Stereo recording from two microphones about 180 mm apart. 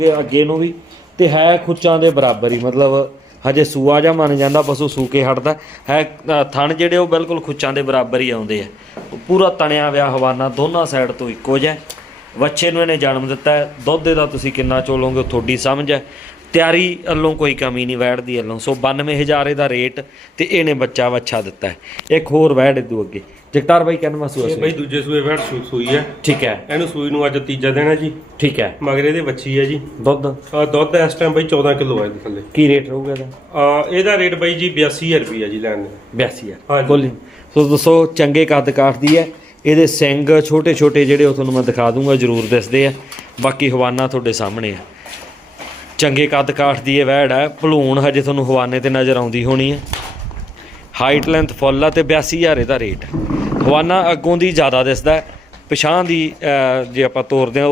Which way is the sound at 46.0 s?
Centre (ahead or behind).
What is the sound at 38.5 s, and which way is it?
Speech, 5° left (ahead or behind).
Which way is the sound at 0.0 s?
20° right (ahead or behind).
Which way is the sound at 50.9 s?
Centre (ahead or behind).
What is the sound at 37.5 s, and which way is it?
A man's voice, centre (ahead or behind).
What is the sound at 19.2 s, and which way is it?
A man's voice, centre (ahead or behind).